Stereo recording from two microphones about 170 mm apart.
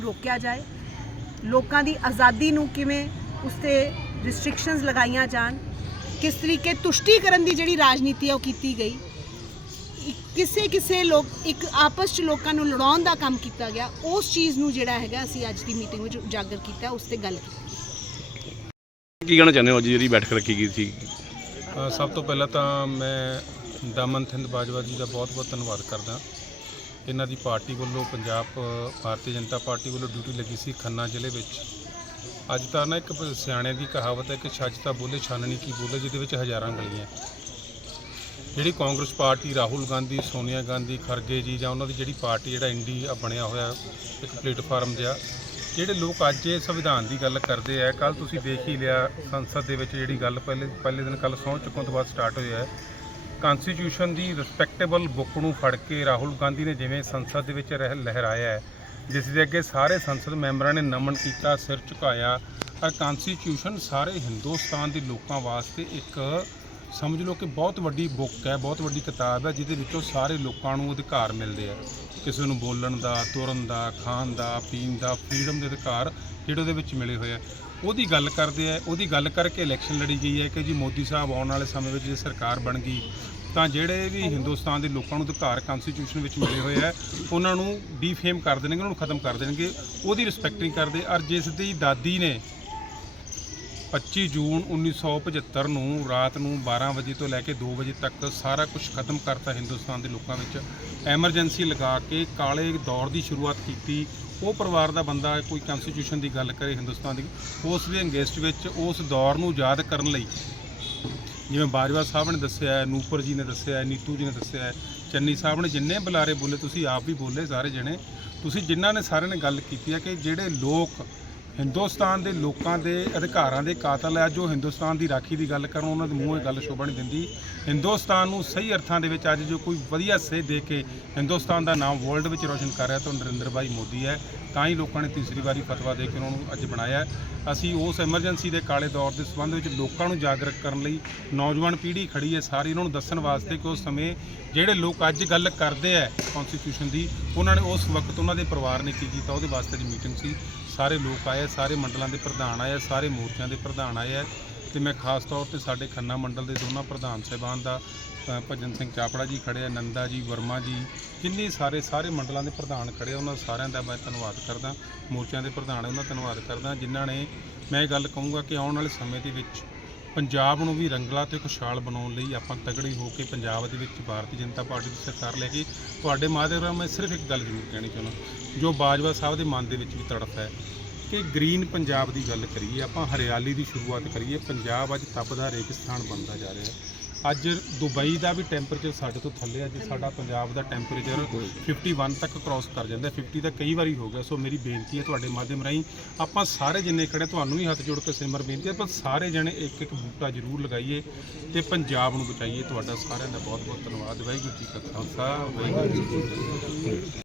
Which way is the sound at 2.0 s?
10° right (ahead or behind).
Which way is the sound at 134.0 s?
Centre (ahead or behind).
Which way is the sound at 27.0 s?
5° right (ahead or behind).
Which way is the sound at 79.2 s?
40° right (ahead or behind).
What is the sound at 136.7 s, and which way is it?
Speech, centre (ahead or behind).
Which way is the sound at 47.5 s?
5° right (ahead or behind).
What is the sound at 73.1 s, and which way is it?
Speech, centre (ahead or behind).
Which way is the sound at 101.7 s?
40° right (ahead or behind).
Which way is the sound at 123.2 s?
5° right (ahead or behind).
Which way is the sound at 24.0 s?
Centre (ahead or behind).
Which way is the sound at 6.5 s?
45° right (ahead or behind).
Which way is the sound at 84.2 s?
40° right (ahead or behind).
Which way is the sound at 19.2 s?
5° right (ahead or behind).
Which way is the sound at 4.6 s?
10° right (ahead or behind).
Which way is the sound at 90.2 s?
40° right (ahead or behind).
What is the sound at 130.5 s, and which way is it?
A man's voice, 40° right (ahead or behind).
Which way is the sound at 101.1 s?
Centre (ahead or behind).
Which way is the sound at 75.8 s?
Centre (ahead or behind).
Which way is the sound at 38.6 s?
Centre (ahead or behind).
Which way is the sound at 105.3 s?
Centre (ahead or behind).